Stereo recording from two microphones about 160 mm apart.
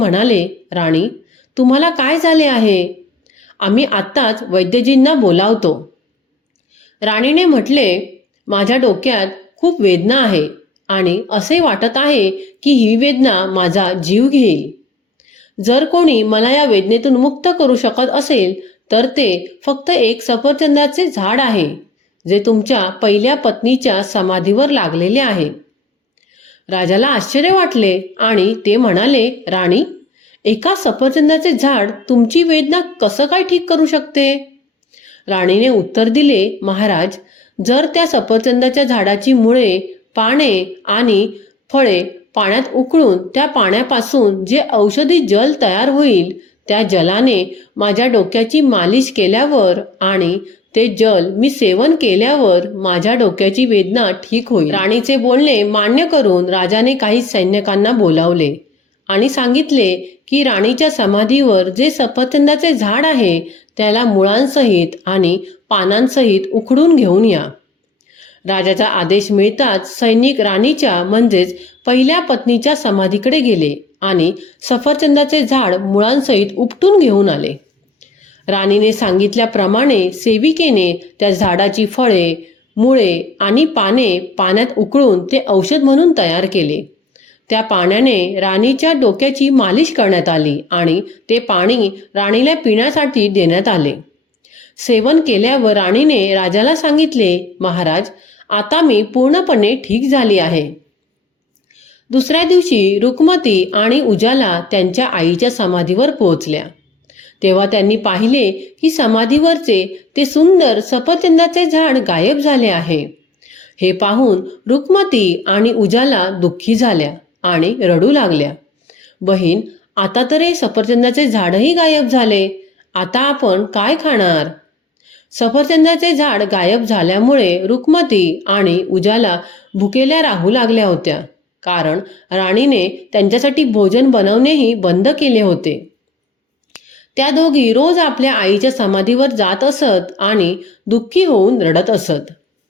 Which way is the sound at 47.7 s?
45° left (ahead or behind).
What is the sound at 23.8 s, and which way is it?
A woman's voice, 45° left (ahead or behind).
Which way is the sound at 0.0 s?
45° left (ahead or behind).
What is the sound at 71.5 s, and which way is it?
A woman's voice, 45° left (ahead or behind).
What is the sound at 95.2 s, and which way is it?
A woman's voice, 45° left (ahead or behind).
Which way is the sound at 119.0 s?
45° left (ahead or behind).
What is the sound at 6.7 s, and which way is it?
A woman's voice, 45° left (ahead or behind).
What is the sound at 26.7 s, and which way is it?
A woman's voice, 50° left (ahead or behind).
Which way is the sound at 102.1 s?
40° left (ahead or behind).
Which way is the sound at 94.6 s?
45° left (ahead or behind).